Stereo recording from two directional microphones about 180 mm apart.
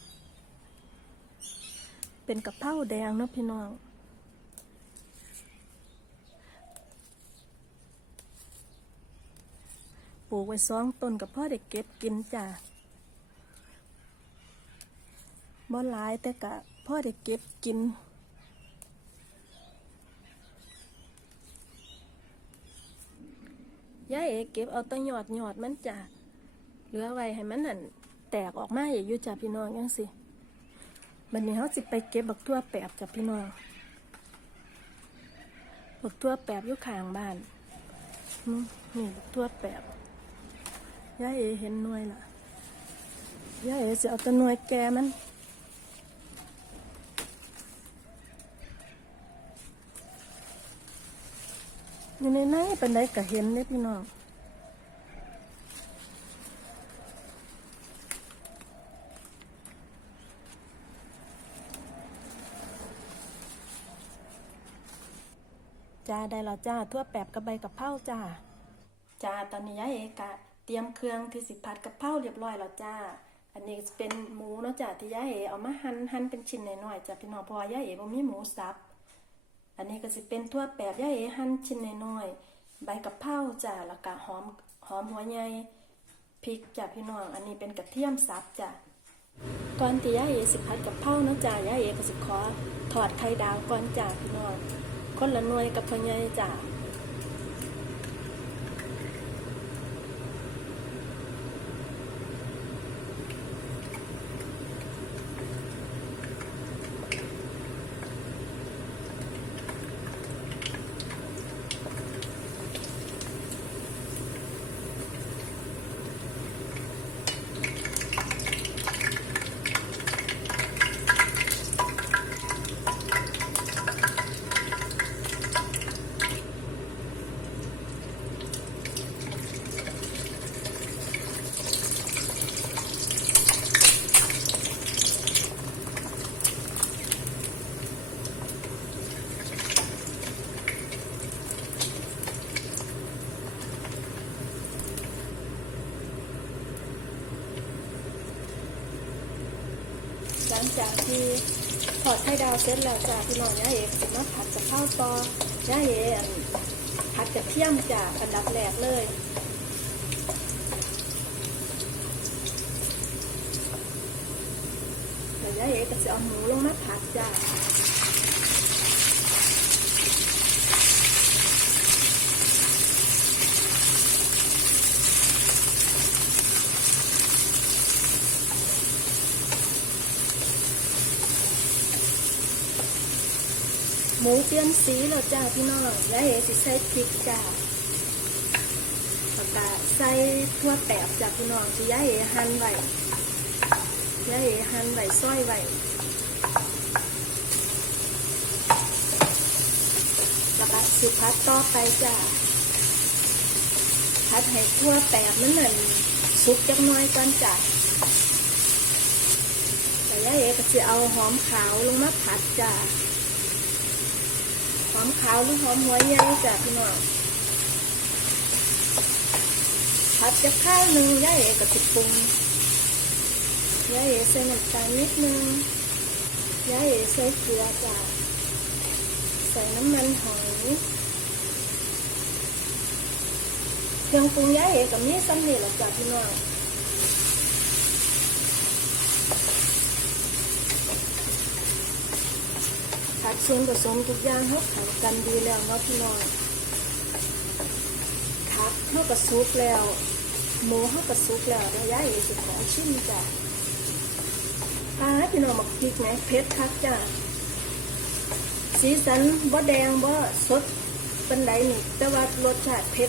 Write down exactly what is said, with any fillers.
เป็นกะเพราแดงเนาะพี่น้องปลูกไว้สองต้นกับพ่อเด็กเก็บกินจ้ะบ่หลายแต่กะพ่อเด็กเก็บกินย่าเอ๋เก็บเอาต้นหยอดหยอดมันจ้ะเหลือไว้ให้มันนั่นแตกออกมาอยู่จ้ะพี่น้องยังสิบัดนี้เขาสิไปเก็บบักทั่วแปบจ้ะพี่น้องบักทั่วแปบอยู่ข้างบ้านนี่บักทั่วแปบย่าเอ๋เห็นหน่วยล่ะย่าเอ๋จะเอาต้นหน่วยแก่มันอยู่ในนั้นเป็นไรก็เห็นเลยพี่น้องจ้าได้แล้วจ้าทั่วแปบกับใบกะเพราจ้าจ้าตอนนี้ยายเอกะเตรียมเครื่องที่สิผัดกะเพราเรียบร้อยแล้วจ้าอันนี้เป็นหมูเนาะจ้าที่ยายเอเอามาหั่นหั่นเป็นชิ้นน้อยๆจ้าพี่น้องเพราะว่ายายเอบ่มีหมูสับอันนี้ก็สิเป็นทั่วแปบยายเอหั่นชิ้นน้อยๆใบกะเพราจ้าแล้วก็หอมหอมหัวใหญ่พริกจ้าพี่น้องอันนี้เป็นกระเทียมสับจ้าก่อนที่ยายเอสิผัดกะเพราเนาะจ้ายายเอก็สิขอถอดไข่ดาวก่อนจ้าพี่น้องคนละหน่วยกับพ่อใหญ่จ้าหลังจากที่ทอดไข่ดาวเสร็จแล้วจ้าพี่น้องย่าเอ๋จะมาผัดกะเพราต่อย่าเอ๋ผัดกระเทียมจ้าอันดับแรกเลยแล้วย่าเอ๋ก็จะเอาหมูลงมาผัดจ้าหมูเปลี่ยนสีแล้วจ้าพี่น้องย่าเอ๋สิใส่พริกจ้าแล้วก็ใส่ทั่วแปบจ้าพี่น้องที่ย่าเอ๋หั่นไว้ย่าเอ๋หั่นไว้ซอยไว้แล้วก็สิผัดต่อไปจ้าผัดให้ทั่วแปบมันเหมือนสุกจักหน่อยก่อนจ้าแต่ย่าเอ๋ก็จะเอาหอมขาวลงมาผัดจ้าหอมขาวหรือหอมหัวใหญ่จ้ะพี่น้องผัดจะข้าวหนึ่งย่าเอ๋ก็ติดปรุงย่าเอ๋ใส่น้ำตาลนิดนึงย่าเอ๋ใส่เกลือจ้ะใส่น้ำมันหอยเครื่องปรุงย่าเอ๋ก็มีซ้ำนี่แหละจ้ะพี่น้องผัดส่วนผสมทุกอย่างเข้าเข้ากันดีแล้วเนาะพี่น้องผักเข้ากับซุปแล้วหมูเข้ากับซุปแล้วเดี๋ยวย่าเอ๋จะขอชิมจ้ะปลาพี่น้องหมักพริกไหมเผ็ดคักจ้ะสีสันบ่แดงบ่สดเป็นไรนี่แต่ว่ารสชาติเผ็ด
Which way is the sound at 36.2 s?
10° right (ahead or behind).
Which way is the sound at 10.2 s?
15° right (ahead or behind).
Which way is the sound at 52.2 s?
15° right (ahead or behind).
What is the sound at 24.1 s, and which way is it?
A woman's voice, centre (ahead or behind).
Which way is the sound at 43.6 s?
20° right (ahead or behind).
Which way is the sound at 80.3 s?
5° right (ahead or behind).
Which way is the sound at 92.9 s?
30° right (ahead or behind).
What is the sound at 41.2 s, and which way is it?
Speech, 15° right (ahead or behind).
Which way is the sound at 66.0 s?
10° right (ahead or behind).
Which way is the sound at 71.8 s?
Centre (ahead or behind).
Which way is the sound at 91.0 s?
30° right (ahead or behind).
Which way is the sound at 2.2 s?
15° right (ahead or behind).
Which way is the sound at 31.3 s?
15° right (ahead or behind).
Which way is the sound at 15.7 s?
15° right (ahead or behind).